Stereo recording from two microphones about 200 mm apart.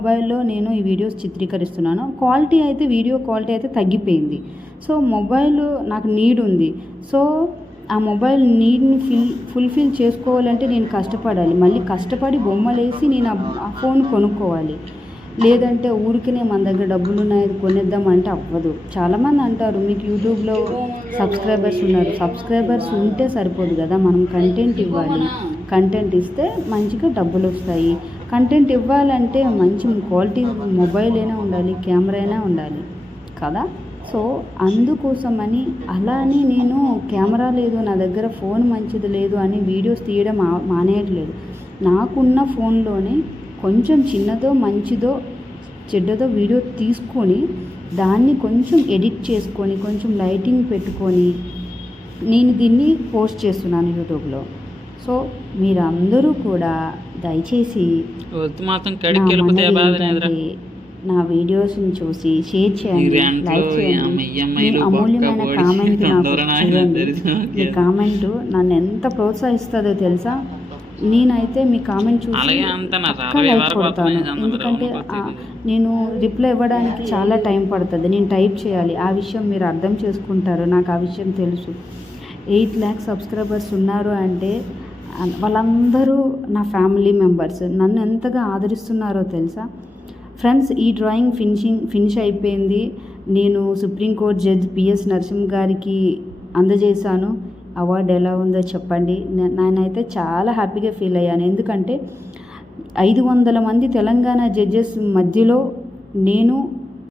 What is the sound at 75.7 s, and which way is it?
A woman's voice, centre (ahead or behind).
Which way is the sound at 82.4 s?
Centre (ahead or behind).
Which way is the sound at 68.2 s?
Centre (ahead or behind).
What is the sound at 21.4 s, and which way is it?
A woman's voice, 5° right (ahead or behind).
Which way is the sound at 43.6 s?
5° right (ahead or behind).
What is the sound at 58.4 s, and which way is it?
Speech, 30° right (ahead or behind).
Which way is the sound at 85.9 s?
Centre (ahead or behind).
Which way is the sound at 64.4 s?
45° right (ahead or behind).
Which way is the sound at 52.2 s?
5° right (ahead or behind).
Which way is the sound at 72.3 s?
30° right (ahead or behind).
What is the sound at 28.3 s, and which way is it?
A woman's voice, 5° right (ahead or behind).